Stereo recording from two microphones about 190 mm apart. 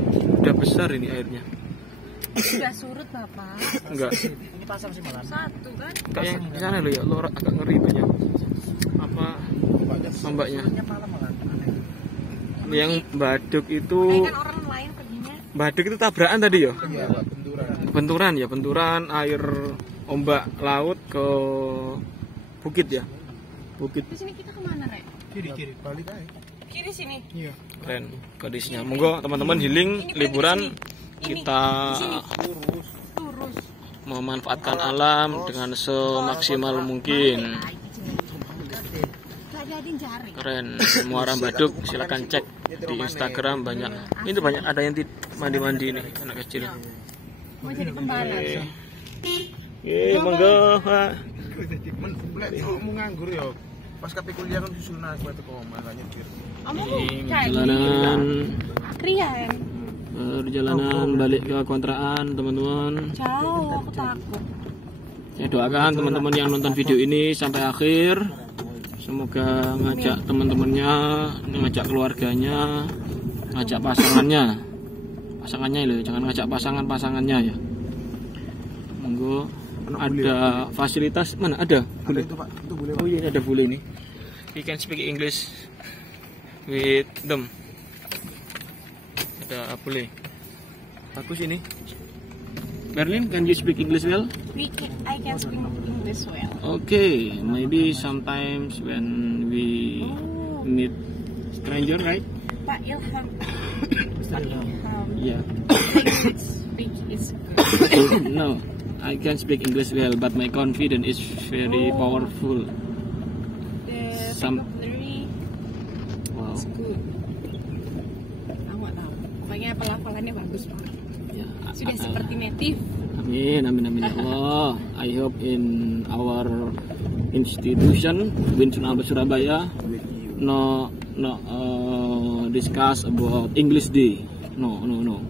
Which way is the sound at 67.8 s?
Centre (ahead or behind).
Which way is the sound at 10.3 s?
10° right (ahead or behind).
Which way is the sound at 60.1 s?
15° left (ahead or behind).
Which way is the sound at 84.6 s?
Centre (ahead or behind).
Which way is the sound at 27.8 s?
5° left (ahead or behind).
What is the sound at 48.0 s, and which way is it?
A man's voice, 20° left (ahead or behind).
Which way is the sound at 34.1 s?
Centre (ahead or behind).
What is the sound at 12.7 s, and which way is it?
Speech, 10° right (ahead or behind).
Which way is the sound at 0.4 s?
Centre (ahead or behind).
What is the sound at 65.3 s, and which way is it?
A man's voice, 15° left (ahead or behind).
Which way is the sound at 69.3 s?
10° right (ahead or behind).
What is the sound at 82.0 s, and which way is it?
Speech, 10° right (ahead or behind).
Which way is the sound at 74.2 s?
Centre (ahead or behind).